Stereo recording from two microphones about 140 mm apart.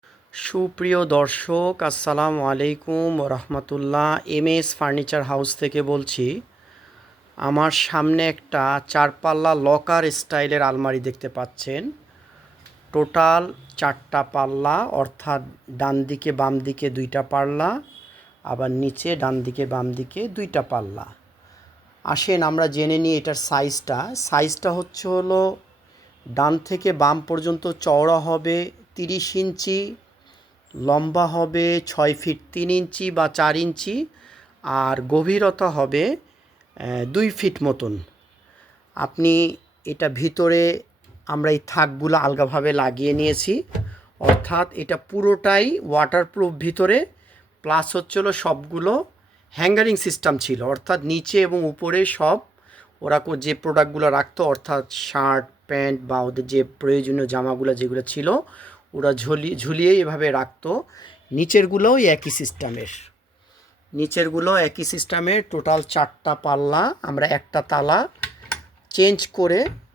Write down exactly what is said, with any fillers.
সুপ্রিয় দর্শক, আসসালামু আলাইকুম ওয়া রাহমাতুল্লাহ। এম এস ফার্নিচার হাউস থেকে বলছি। আমার সামনে একটা চারপাল্লা লকার স্টাইলের আলমারি দেখতে পাচ্ছেন। টোটাল চারটা পাল্লা, অর্থাৎ ডান দিকে বাম দিকে দুইটা পাল্লা, আবার নিচে ডান দিকে বাম দিকে দুইটা পাল্লা। আসেন আমরা জেনে নিই এটার সাইজটা। সাইজটা হচ্ছে হলো ডান থেকে বাম পর্যন্ত চওড়া হবে তিরিশ ইঞ্চি, লম্বা হবে ছয় ফিট তিন ইঞ্চি বা চার ইঞ্চি, আর গভীরতা হবে দুই ফিট মতন। আপনি এটা ভিতরে আমরা এই থাকগুলো আলগাভাবে লাগিয়ে নিয়েছি, অর্থাৎ এটা পুরোটাই ওয়াটারপ্রুফ ভিতরে, প্লাস হচ্ছিল সবগুলো হ্যাঙ্গারিং সিস্টেম ছিল, অর্থাৎ নিচে এবং উপরে সব ওরা যে প্রোডাক্টগুলো রাখতো, অর্থাৎ শার্ট প্যান্ট বা ওদের যে প্রয়োজনীয় জামাগুলো যেগুলো ছিল ওরা ঝুলিয়ে ঝুলিয়ে এভাবে রাখতো। নিচেরগুলোও একই সিস্টেমের, নিচেরগুলো একই সিস্টেমের। টোটাল চারটা পাল্লা আমরা একটা তালা চেঞ্জ করে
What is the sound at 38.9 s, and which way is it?
Speech, 15° left (ahead or behind).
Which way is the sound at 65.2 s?
50° left (ahead or behind).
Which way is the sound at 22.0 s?
30° left (ahead or behind).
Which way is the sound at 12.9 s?
5° left (ahead or behind).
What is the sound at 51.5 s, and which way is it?
Speech, 15° left (ahead or behind).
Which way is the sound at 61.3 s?
70° left (ahead or behind).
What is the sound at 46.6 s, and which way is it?
Speech, 10° left (ahead or behind).